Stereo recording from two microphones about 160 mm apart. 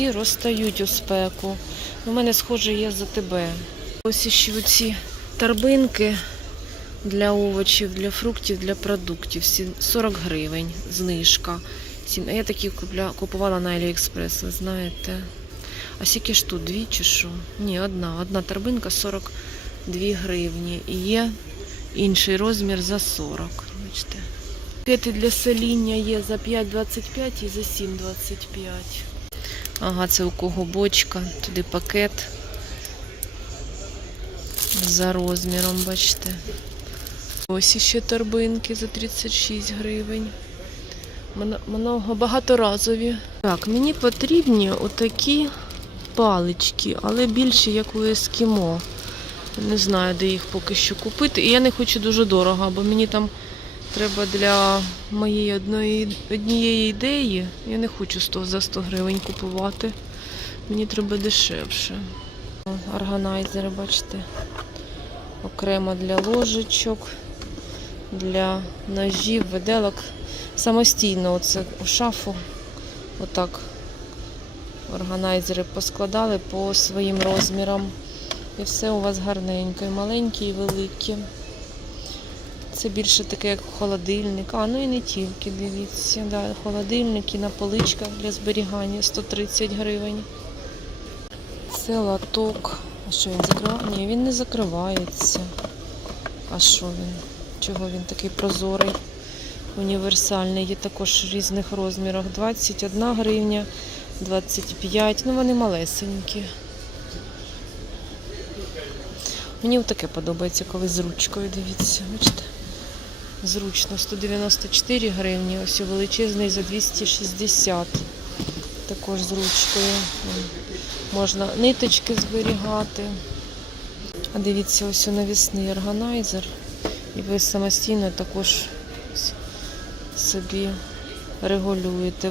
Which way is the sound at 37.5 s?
25° left (ahead or behind).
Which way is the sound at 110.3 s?
15° left (ahead or behind).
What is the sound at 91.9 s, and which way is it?
Speech, 20° left (ahead or behind).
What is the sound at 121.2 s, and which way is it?
Speech, 15° left (ahead or behind).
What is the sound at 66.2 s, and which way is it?
Speech, 20° left (ahead or behind).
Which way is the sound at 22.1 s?
10° right (ahead or behind).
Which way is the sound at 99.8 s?
15° left (ahead or behind).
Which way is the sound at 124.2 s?
20° left (ahead or behind).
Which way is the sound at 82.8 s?
20° left (ahead or behind).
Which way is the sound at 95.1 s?
30° left (ahead or behind).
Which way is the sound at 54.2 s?
15° left (ahead or behind).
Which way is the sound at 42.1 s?
20° left (ahead or behind).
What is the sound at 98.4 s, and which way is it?
Speech, 25° left (ahead or behind).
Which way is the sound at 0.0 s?
10° left (ahead or behind).